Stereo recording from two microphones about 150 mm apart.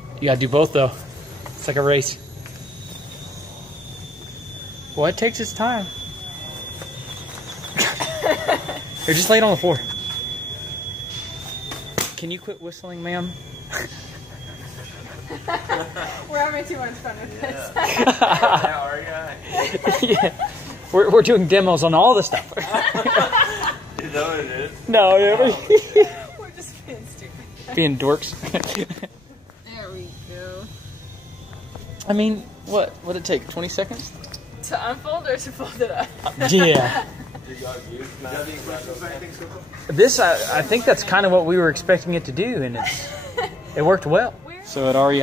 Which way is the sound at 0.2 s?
40° right (ahead or behind).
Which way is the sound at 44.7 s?
25° right (ahead or behind).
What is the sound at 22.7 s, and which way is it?
Speech, 15° left (ahead or behind).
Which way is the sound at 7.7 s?
20° right (ahead or behind).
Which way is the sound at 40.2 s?
15° right (ahead or behind).